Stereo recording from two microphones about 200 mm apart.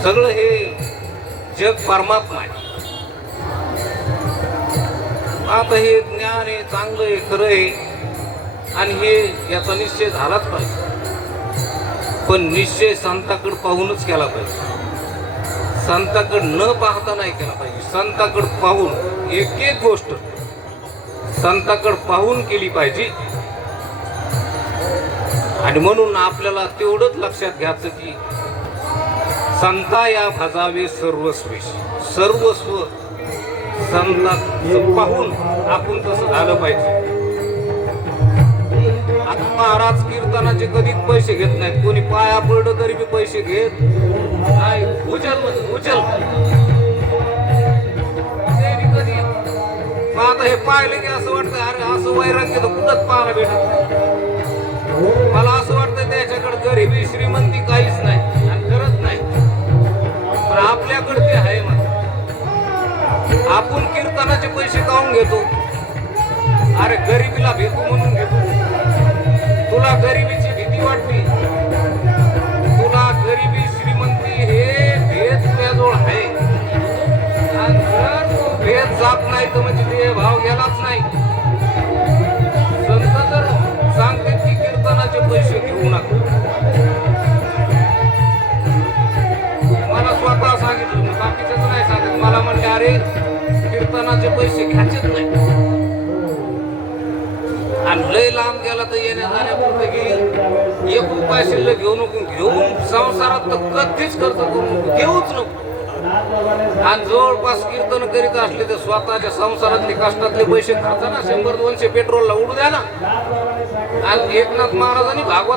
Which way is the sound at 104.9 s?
10° right (ahead or behind).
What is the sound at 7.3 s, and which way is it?
A man's voice, 10° right (ahead or behind).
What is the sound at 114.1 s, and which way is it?
A man's voice, 10° right (ahead or behind).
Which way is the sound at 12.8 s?
10° right (ahead or behind).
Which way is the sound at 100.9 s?
10° right (ahead or behind).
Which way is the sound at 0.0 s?
5° right (ahead or behind).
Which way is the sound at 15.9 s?
10° right (ahead or behind).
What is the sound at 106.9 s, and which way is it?
A man's voice, 10° right (ahead or behind).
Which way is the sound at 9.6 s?
10° right (ahead or behind).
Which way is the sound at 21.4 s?
10° right (ahead or behind).